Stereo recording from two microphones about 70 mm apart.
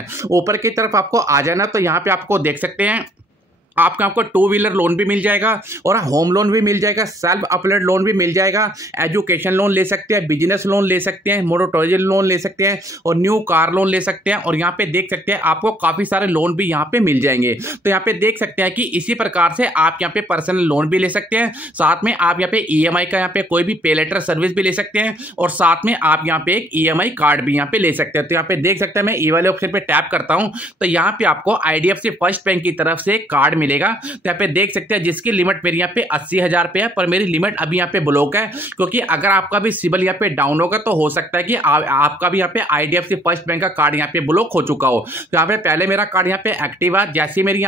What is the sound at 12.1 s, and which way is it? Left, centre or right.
Speech, right.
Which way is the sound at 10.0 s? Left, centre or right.
Right.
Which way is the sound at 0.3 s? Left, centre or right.
Right.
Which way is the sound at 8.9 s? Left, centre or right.
Right.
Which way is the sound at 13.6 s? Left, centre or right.
Right.